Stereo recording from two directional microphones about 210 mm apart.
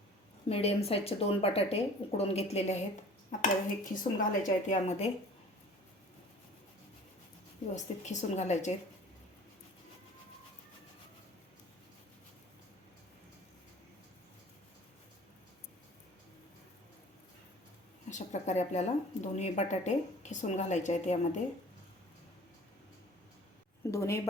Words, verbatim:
Medium साईजचे दोन बटाटे उकडून घेतलेले आहेत. आपल्याला हे खिसून घालायचे आहेत. यामध्ये व्यवस्थित खिसून घालायचे आहेत. अशा प्रकारे आपल्याला दोन्ही बटाटे खिसून घालायचे आहेत. यामध्ये दोन्ही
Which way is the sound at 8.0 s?
35° left (ahead or behind).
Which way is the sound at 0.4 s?
30° left (ahead or behind).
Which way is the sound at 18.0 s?
35° left (ahead or behind).